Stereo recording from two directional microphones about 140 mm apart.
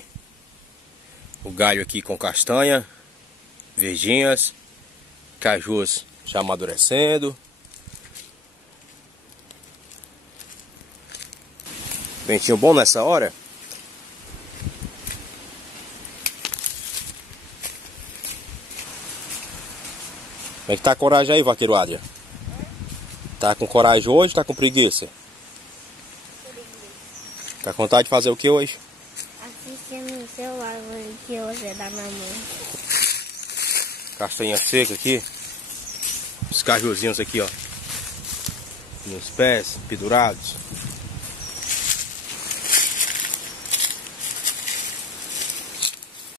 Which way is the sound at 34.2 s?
15° right (ahead or behind).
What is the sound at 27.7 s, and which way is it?
Speech, 30° right (ahead or behind).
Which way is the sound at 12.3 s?
25° right (ahead or behind).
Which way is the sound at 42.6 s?
75° left (ahead or behind).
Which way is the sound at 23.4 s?
35° right (ahead or behind).